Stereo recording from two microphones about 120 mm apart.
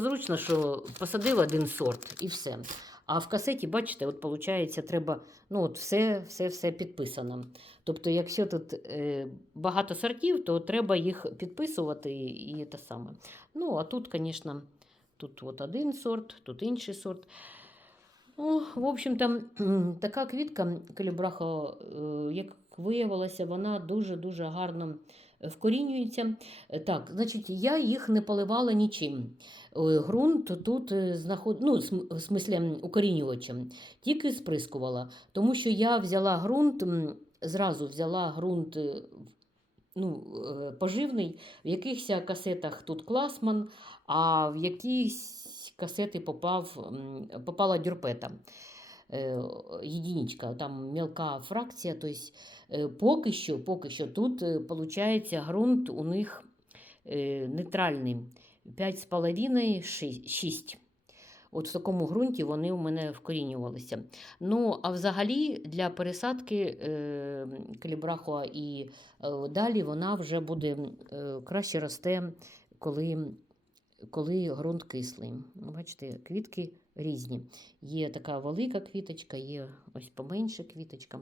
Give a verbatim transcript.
Зручно, що посадив один сорт і все. А в касеті, бачите, от виходить, треба, ну от все, все, все підписано. Тобто, якщо тут е, багато сортів, то треба їх підписувати і, і те саме. Ну, а тут, звісно, тут от один сорт, тут інший сорт. Ну, в общем-то, така квітка Калібраха, як виявилося, вона дуже-дуже гарно вкорінюється. Так, значить, я їх не поливала нічим. Ґрунт тут знаход... ну, в смислі укорінювачем, тільки сприскувала. Тому що я взяла ґрунт, зразу взяла ґрунт, ну, поживний, в якихось касетах тут Класман, а в якісь касети попав, попала дюрпета. Єдиничка, там мелка фракція, то есть, поки що, поки що тут виходить ґрунт у них нейтральний, п'ять з половиною - шість. От в такому ґрунті вони у мене вкорінювалися. Ну, а взагалі для пересадки е, Калібраха і е, далі вона вже буде е, краще росте, коли, коли ґрунт кислий. Бачите, квітки різні. Є така велика квіточка, є ось поменша квіточка.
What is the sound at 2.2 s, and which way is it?
Speech, 35° right (ahead or behind).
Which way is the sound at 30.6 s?
35° right (ahead or behind).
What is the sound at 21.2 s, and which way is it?
Speech, 45° right (ahead or behind).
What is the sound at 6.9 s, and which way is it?
Speech, 45° right (ahead or behind).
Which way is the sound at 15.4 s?
20° right (ahead or behind).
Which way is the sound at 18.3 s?
5° right (ahead or behind).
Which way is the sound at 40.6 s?
50° right (ahead or behind).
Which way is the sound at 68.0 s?
45° right (ahead or behind).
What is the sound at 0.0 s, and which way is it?
Speech, 15° right (ahead or behind).